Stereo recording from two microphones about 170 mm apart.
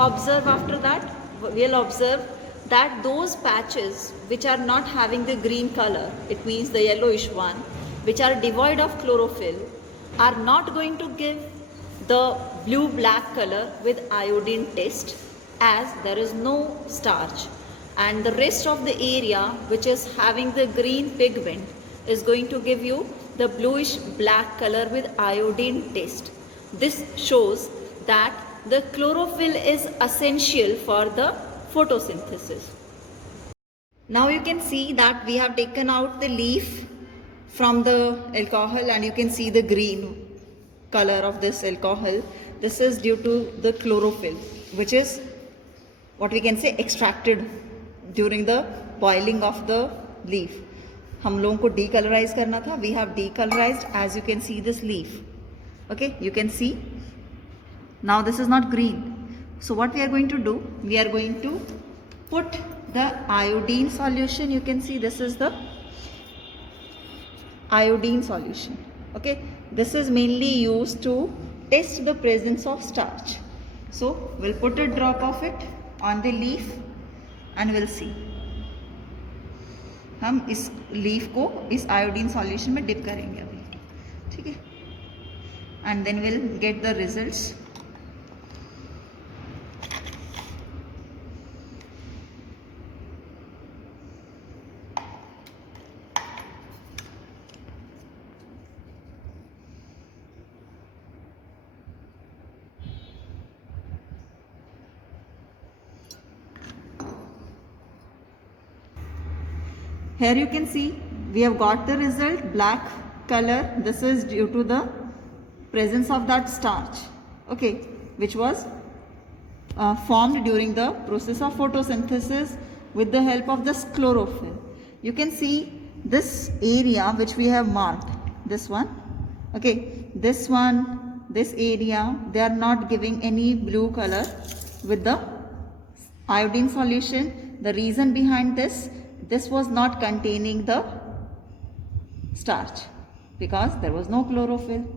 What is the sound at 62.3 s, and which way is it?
A woman's voice, 50° right (ahead or behind).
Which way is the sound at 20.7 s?
40° left (ahead or behind).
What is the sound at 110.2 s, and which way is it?
A woman's voice, 30° right (ahead or behind).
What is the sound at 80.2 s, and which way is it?
A man's voice, 65° right (ahead or behind).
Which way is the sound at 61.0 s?
40° right (ahead or behind).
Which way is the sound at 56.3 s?
20° right (ahead or behind).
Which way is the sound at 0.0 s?
35° left (ahead or behind).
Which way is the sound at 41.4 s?
50° right (ahead or behind).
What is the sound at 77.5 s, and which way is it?
A woman's voice, 85° right.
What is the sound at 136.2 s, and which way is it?
A woman's voice, 25° right (ahead or behind).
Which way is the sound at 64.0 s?
25° right (ahead or behind).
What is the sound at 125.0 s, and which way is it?
A woman's voice, 25° right (ahead or behind).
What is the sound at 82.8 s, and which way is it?
A woman's voice, 65° right (ahead or behind).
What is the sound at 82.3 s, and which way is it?
A woman's voice, 70° right (ahead or behind).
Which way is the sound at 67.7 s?
35° right (ahead or behind).